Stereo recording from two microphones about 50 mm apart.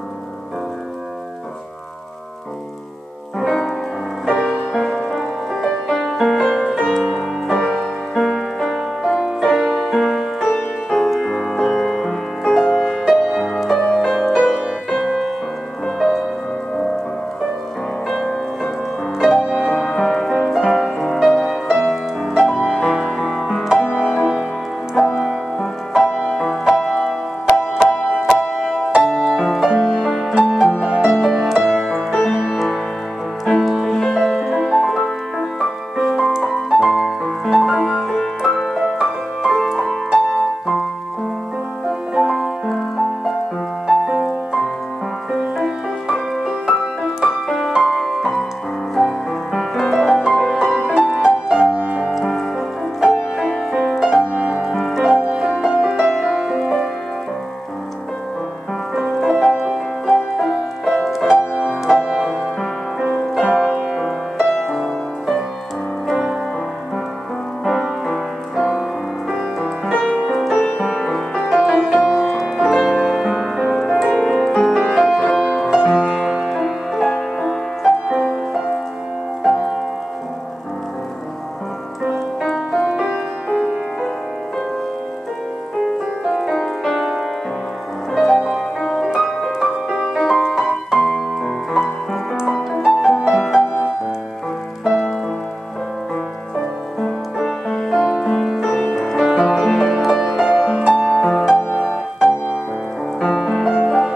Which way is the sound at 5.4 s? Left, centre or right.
Centre.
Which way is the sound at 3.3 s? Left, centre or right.
Centre.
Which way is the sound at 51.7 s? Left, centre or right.
Right.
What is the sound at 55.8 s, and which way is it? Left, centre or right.
Music, centre.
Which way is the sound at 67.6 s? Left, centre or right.
Centre.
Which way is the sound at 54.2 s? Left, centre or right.
Right.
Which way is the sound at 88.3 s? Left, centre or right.
Centre.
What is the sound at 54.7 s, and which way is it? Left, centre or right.
Music, centre.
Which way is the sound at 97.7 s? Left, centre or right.
Centre.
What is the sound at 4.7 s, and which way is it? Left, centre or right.
Music, centre.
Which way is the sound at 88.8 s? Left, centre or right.
Centre.